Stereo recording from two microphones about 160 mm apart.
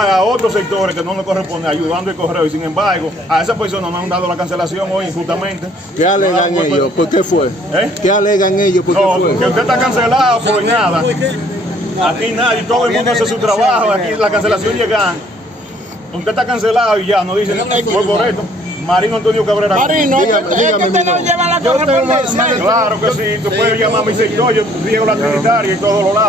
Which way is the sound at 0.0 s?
Centre (ahead or behind).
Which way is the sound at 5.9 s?
50° left (ahead or behind).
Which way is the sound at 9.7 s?
Centre (ahead or behind).